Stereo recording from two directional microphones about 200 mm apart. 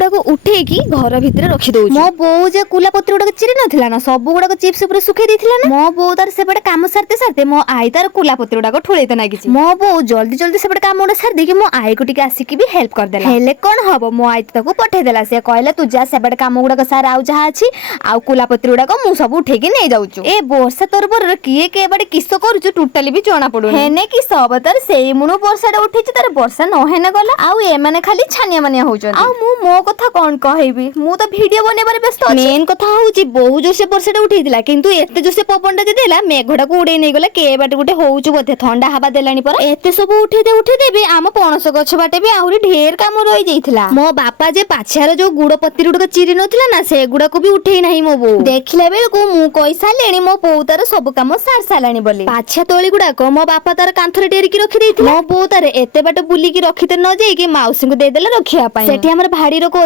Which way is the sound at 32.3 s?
45° left (ahead or behind).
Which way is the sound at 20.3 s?
30° left (ahead or behind).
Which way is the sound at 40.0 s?
50° left (ahead or behind).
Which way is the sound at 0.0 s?
40° left (ahead or behind).